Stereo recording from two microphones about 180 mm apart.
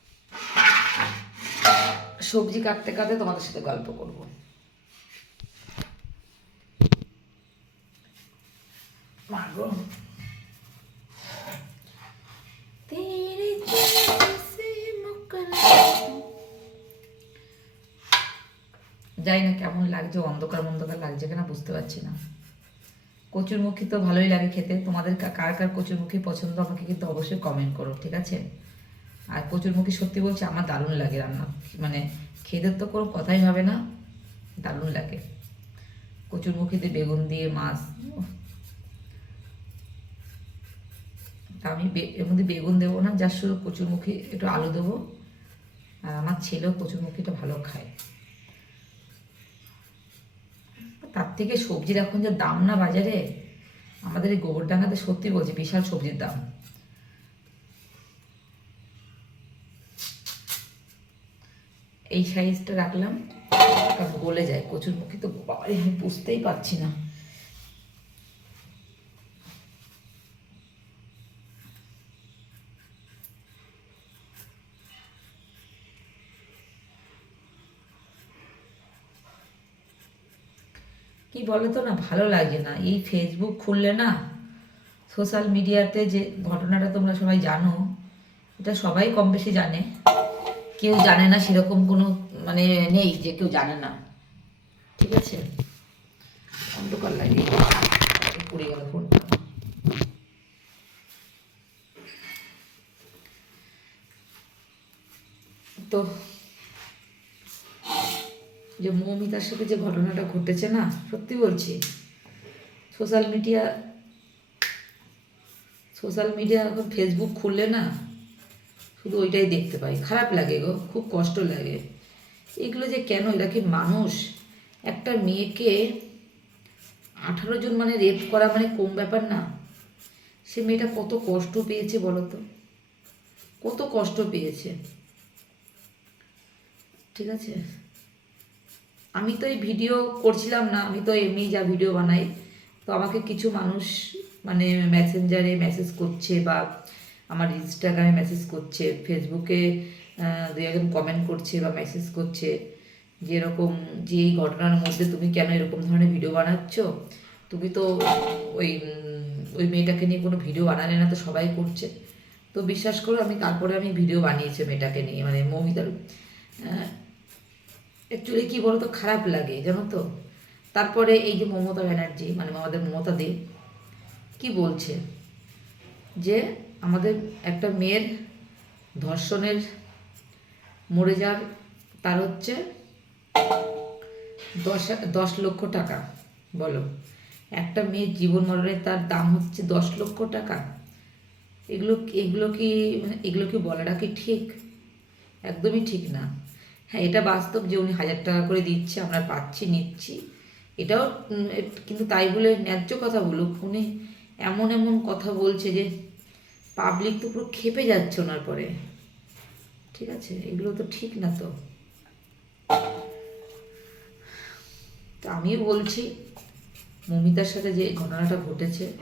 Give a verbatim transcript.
সবজি কাটতে কাটতে তোমাদের সাথে গল্প করব। মাগো যাই না কেমন লাগছে, অন্ধকার অন্ধকার লাগছে কেন বুঝতে পারছি না। কচুরমুখী তো ভালোই লাগে খেতে। তোমাদের কার কার কচুরমুখী পছন্দ আমাকে কিন্তু অবশ্যই কমেন্ট করো, ঠিক আছে? আর কচুরমুখী সত্যি বলছি আমার দারুণ লাগে রান্না, মানে খেতে তো কোনো কথাই হবে না, দারুণ লাগে। কচুরমুখীতে বেগুন দিয়ে মাছ, তা আমি এর মধ্যে বেগুন দেবো না, যা শুধু কচুরমুখী একটু আলু দেবো। আর আমার ছেলেও কচুরমুখীটা ভালো খায়। তার থেকে সবজির এখন যে দাম না বাজারে, আমাদের এই গোবরডাঙ্গাতে সত্যি বলছি বিশাল সবজির দাম। এই সাইজটা রাখলাম কারণ গলে যায় কচুরমুখী, তো বাবারে আমি বুঝতেই পারছি না। কি বলে তো না, ভালো লাগে না এই ফেসবুক খুললে না, সোশ্যাল মিডিয়াতে যে ঘটনাটা তোমরা সবাই জানো, এটা সবাই কম বেশি জানে, কেউ জানে না সেরকম কোনো মানে নেই যে কেউ জানে না, ঠিক আছে? অন্ধকার লাগে, পড়ে গেল ফোনটা। তো যে মৌমিতার সাথে যে ঘটনাটা ঘটেছে না, সত্যি বলছি সোশ্যাল মিডিয়া সোশ্যাল মিডিয়া এখন ফেসবুক খুললে না শুধু ওইটাই দেখতে পাই, খারাপ লাগে গো, খুব কষ্ট লাগে। এগুলো যে কেন, এরা কি মানুষ? একটা মেয়েকে আঠারো জন মানে রেপ করা মানে কম ব্যাপার না। সে মেয়েটা কত কষ্ট পেয়েছে বলো তো, কত কষ্ট পেয়েছে, ঠিক আছে? আমি তো এই ভিডিও করছিলাম না, আমি তো এমনি যা ভিডিও বানাই, তো আমাকে কিছু মানুষ মানে মেসেঞ্জারে মেসেজ করছে বা আমার ইনস্টাগ্রামে মেসেজ করছে, ফেসবুকে দুই একজন কমেন্ট করছে বা মেসেজ করছে যে এরকম যে এই ঘটনার মধ্যে তুমি কেন এরকম ধরনের ভিডিও বানাচ্ছ, তুমি তো ওই ওই মেয়েটাকে নিয়ে কোনো ভিডিও বানালে না, তো সবাই করছে। তো বিশ্বাস করো আমি তারপরে আমি ভিডিও বানিয়েছি মেয়েটাকে নিয়ে, মানে মৌমিতার। অ্যাকচুয়ালি কী বলো তো, খারাপ লাগে জানো তো। তারপরে এই যে মমতা ব্যানার্জি মানে আমাদের মমতা দে কি বলছে যে আমাদের একটা মেয়ের ধর্ষণের মরে যার তার হচ্ছে দশ দশ লক্ষ টাকা। বলো, একটা মেয়ের জীবন মরণের তার দাম হচ্ছে দশ লক্ষ টাকা। এগুলো এগুলো কি মানে এগুলো কি বলাটা কি ঠিক? একদমই ঠিক না। হ্যাঁ, এটা বাস্তব যে উনি হাজার টাকা করে দিচ্ছে, আমরা পাচ্ছি নিচ্ছি, এটাও, কিন্তু তাই বলে ন্যায্য কথা বলুক, উনি এমন এমন কথা বলছে যে পাবলিক তো পুরো খেপে যাচ্ছে ওনার পরে, ঠিক আছে? এগুলো তো ঠিক না। তো আমিও বলছি মৌমিতার সাথে যে ঘটনাটা ঘটেছে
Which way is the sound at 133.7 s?
20° left (ahead or behind).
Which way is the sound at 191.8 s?
20° left (ahead or behind).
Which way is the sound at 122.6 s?
20° left (ahead or behind).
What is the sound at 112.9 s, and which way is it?
Speech, 15° left (ahead or behind).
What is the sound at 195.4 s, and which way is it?
A woman's voice, 20° left (ahead or behind).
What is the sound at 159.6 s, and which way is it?
Speech, 20° left (ahead or behind).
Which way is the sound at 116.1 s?
20° left (ahead or behind).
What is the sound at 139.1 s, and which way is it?
Speech, 20° left (ahead or behind).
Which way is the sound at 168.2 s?
20° left (ahead or behind).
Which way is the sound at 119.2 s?
20° left (ahead or behind).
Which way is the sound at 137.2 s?
15° left (ahead or behind).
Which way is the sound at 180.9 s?
20° left (ahead or behind).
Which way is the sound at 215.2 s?
20° left (ahead or behind).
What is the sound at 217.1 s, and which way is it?
A woman's voice, 20° left (ahead or behind).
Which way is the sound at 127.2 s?
20° left (ahead or behind).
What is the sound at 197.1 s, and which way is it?
A woman's voice, 20° left (ahead or behind).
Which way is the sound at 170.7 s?
20° left (ahead or behind).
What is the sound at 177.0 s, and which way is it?
A woman's voice, 15° left (ahead or behind).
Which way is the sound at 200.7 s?
20° left (ahead or behind).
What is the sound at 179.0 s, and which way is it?
A woman's voice, 15° left (ahead or behind).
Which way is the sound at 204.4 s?
20° left (ahead or behind).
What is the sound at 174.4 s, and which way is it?
Speech, 20° left (ahead or behind).